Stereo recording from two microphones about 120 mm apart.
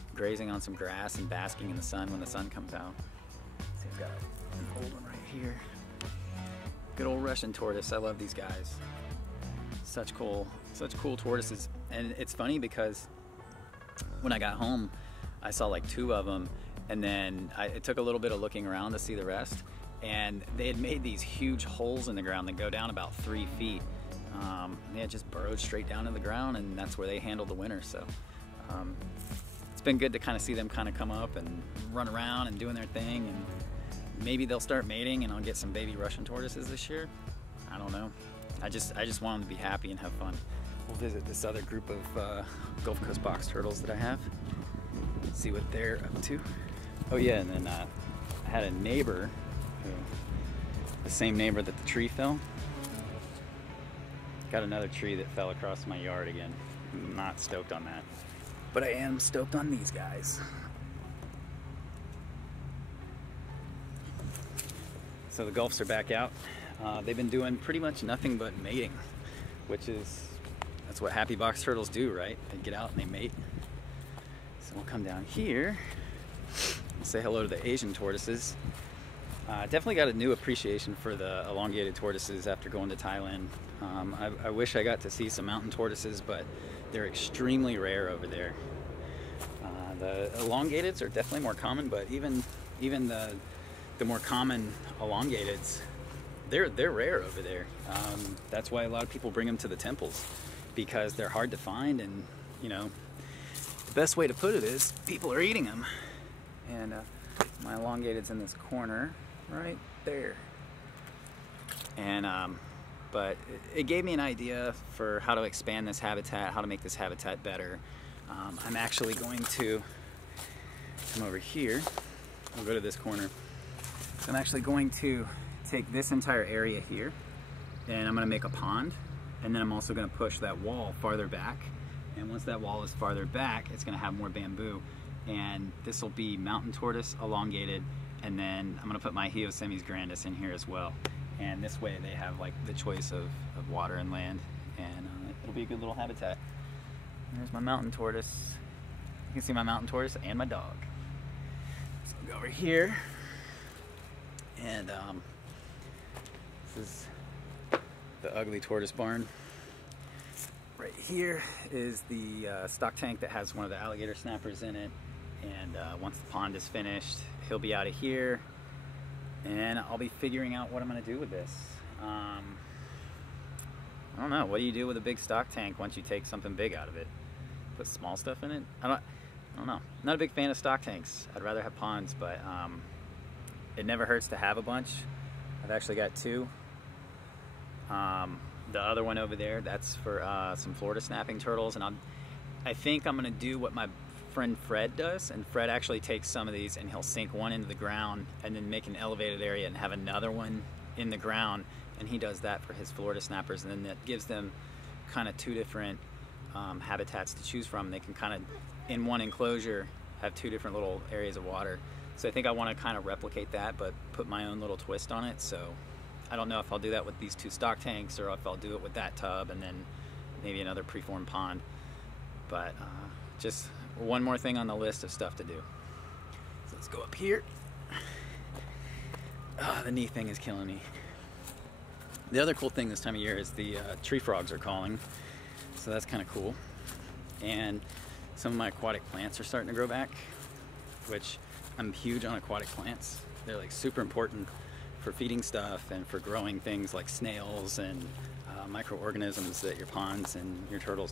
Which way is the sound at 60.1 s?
30° right (ahead or behind).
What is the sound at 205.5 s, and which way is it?
Speech, 5° right (ahead or behind).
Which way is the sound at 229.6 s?
Centre (ahead or behind).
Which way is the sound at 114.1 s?
Centre (ahead or behind).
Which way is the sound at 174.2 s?
10° right (ahead or behind).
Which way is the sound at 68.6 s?
Centre (ahead or behind).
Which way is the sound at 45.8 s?
5° right (ahead or behind).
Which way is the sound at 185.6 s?
25° right (ahead or behind).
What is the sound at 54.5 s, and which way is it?
Speech, 10° right (ahead or behind).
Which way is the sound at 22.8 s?
5° left (ahead or behind).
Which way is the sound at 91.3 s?
Centre (ahead or behind).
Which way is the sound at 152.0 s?
10° right (ahead or behind).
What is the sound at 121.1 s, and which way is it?
Speech, 10° left (ahead or behind).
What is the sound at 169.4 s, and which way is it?
Speech, 15° right (ahead or behind).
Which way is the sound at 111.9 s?
Centre (ahead or behind).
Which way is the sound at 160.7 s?
15° right (ahead or behind).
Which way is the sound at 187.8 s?
15° right (ahead or behind).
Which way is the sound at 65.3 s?
10° right (ahead or behind).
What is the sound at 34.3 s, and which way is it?
Speech, centre (ahead or behind).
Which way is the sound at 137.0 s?
10° right (ahead or behind).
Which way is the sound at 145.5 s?
5° right (ahead or behind).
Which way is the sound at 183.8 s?
15° right (ahead or behind).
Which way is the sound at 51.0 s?
5° right (ahead or behind).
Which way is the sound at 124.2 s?
10° right (ahead or behind).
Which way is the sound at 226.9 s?
5° right (ahead or behind).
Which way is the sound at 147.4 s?
10° right (ahead or behind).